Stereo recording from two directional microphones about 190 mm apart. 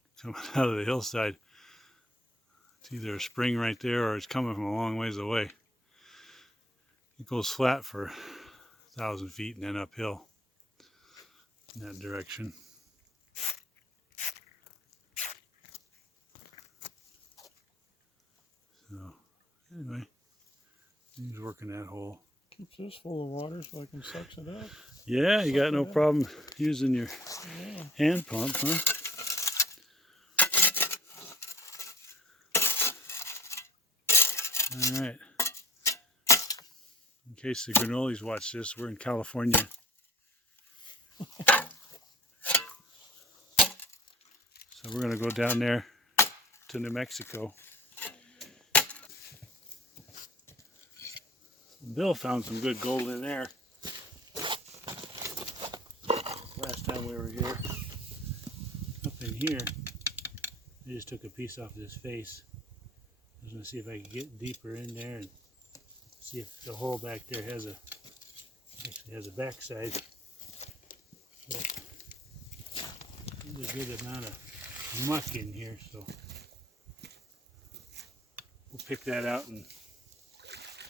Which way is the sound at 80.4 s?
60° right (ahead or behind).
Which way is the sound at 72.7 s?
30° left (ahead or behind).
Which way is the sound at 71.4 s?
40° left (ahead or behind).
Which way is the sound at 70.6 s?
35° left (ahead or behind).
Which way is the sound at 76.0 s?
60° right (ahead or behind).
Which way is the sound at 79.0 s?
Centre (ahead or behind).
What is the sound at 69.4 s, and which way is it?
Speech, 10° right (ahead or behind).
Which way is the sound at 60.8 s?
10° right (ahead or behind).